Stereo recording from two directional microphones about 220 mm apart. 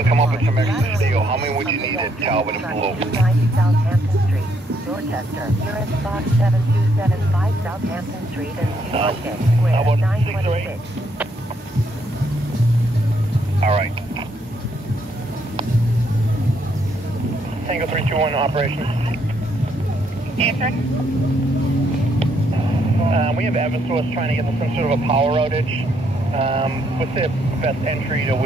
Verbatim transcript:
Come up with some extra steel. How many would you need at Talbot and Blue? ninety South Hampton Street, Dorchester. You're at box seven two seven five South Hampton Street and Dorchester Square. How about nine twenty-six? All right. Tango three two one operation. Answer. Um, we have Eversource trying to get us some sort of a power outage. Um, what's the best entry to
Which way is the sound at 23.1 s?
30° right (ahead or behind).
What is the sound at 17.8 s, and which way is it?
Speech, 30° right (ahead or behind).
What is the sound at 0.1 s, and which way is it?
Speech, 30° right (ahead or behind).